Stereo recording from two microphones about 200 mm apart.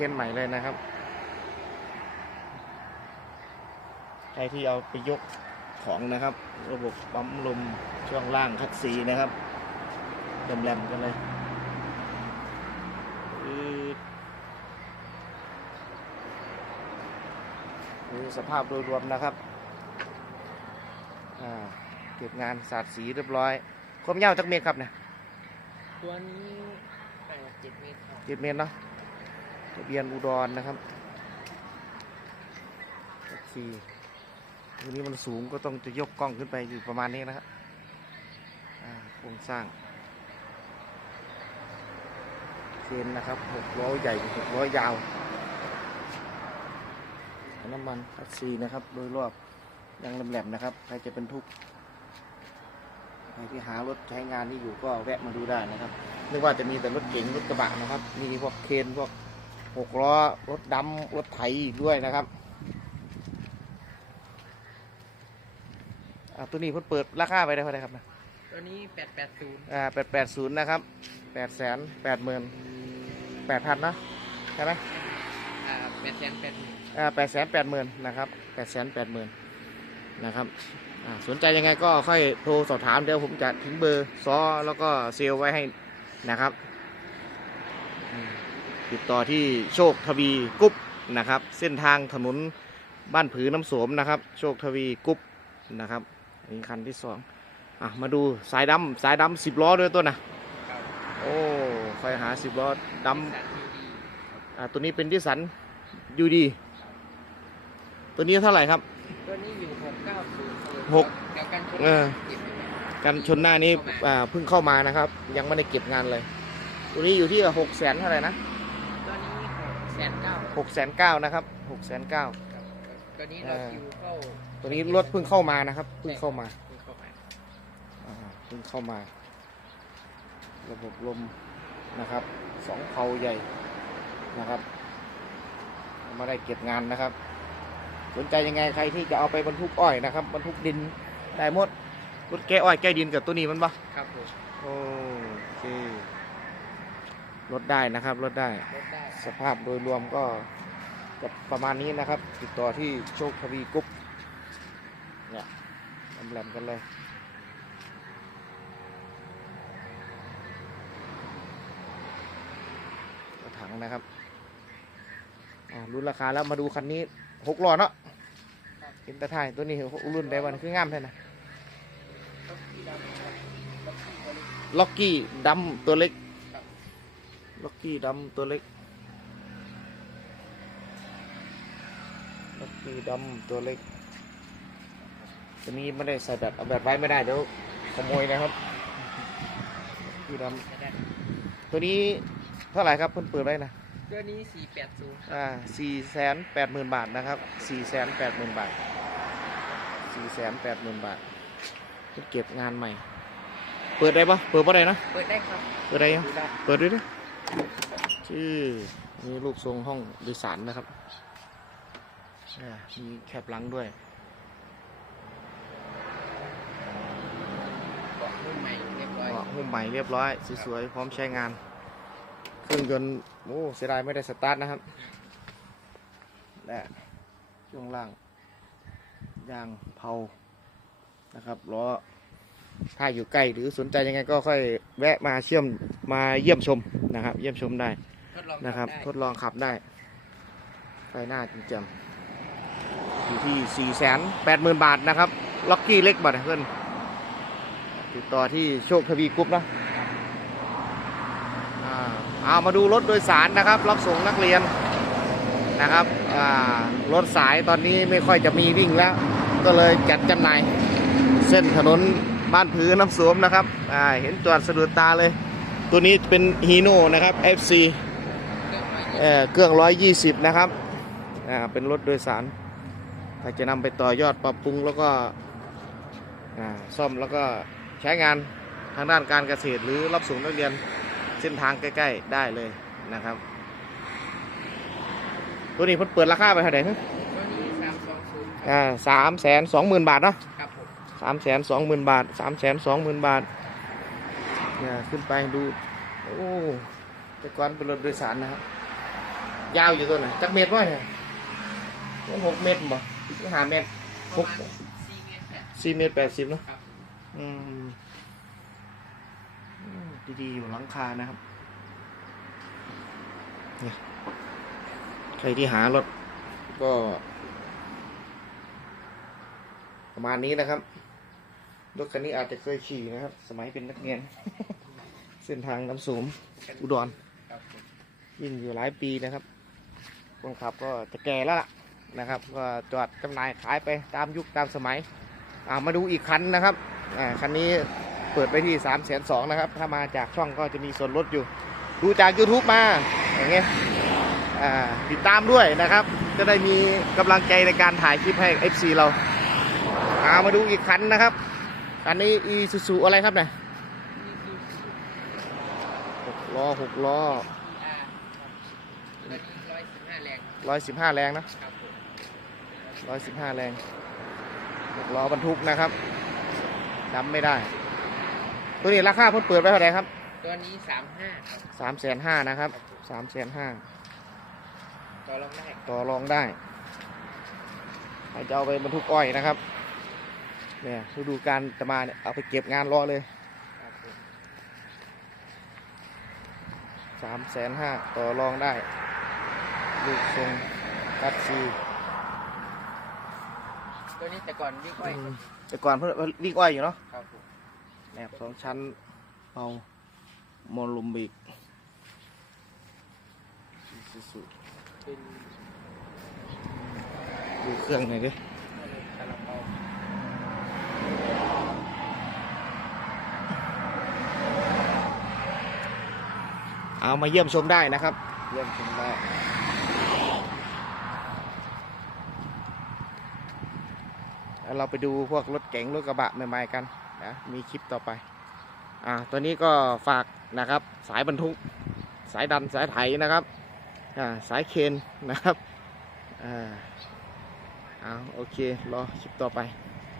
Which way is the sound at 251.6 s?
10° left (ahead or behind).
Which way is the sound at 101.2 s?
5° left (ahead or behind).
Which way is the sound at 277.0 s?
10° left (ahead or behind).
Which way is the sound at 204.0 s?
30° left (ahead or behind).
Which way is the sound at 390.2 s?
55° left (ahead or behind).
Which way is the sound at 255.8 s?
Centre (ahead or behind).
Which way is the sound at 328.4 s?
20° left (ahead or behind).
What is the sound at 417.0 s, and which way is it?
Speech, 35° left (ahead or behind).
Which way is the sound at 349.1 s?
55° left (ahead or behind).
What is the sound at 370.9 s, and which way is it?
Speech, 45° right (ahead or behind).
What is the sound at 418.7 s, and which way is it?
Vehicle, 35° left (ahead or behind).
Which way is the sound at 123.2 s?
45° right (ahead or behind).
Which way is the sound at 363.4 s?
10° left (ahead or behind).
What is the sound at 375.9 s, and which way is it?
Speech, 10° left (ahead or behind).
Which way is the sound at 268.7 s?
60° left (ahead or behind).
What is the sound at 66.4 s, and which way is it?
A man's voice, 10° left (ahead or behind).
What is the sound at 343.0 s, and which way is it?
Vehicle, 40° left (ahead or behind).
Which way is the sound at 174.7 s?
30° left (ahead or behind).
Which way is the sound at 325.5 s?
15° left (ahead or behind).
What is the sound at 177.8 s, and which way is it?
Speech, 20° left (ahead or behind).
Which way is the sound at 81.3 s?
25° left (ahead or behind).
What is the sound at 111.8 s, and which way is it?
A man's voice, 45° left (ahead or behind).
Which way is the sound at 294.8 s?
20° left (ahead or behind).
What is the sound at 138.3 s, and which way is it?
A man's voice, 10° left (ahead or behind).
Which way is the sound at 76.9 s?
10° left (ahead or behind).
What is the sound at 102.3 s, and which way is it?
Speech, 15° left (ahead or behind).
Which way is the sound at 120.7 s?
5° right (ahead or behind).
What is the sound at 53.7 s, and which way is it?
Speech, 15° left (ahead or behind).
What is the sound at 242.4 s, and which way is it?
Vehicle, 45° right (ahead or behind).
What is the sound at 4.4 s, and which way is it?
Speech, 30° left (ahead or behind).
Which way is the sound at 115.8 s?
20° left (ahead or behind).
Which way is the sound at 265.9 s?
40° left (ahead or behind).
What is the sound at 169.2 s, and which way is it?
Speech, 5° left (ahead or behind).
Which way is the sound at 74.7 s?
10° right (ahead or behind).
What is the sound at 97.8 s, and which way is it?
Speech, 10° left (ahead or behind).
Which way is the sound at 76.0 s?
50° right (ahead or behind).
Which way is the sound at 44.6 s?
15° left (ahead or behind).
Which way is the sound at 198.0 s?
50° right (ahead or behind).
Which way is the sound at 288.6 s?
10° left (ahead or behind).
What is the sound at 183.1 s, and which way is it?
Speech, 20° left (ahead or behind).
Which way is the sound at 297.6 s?
15° left (ahead or behind).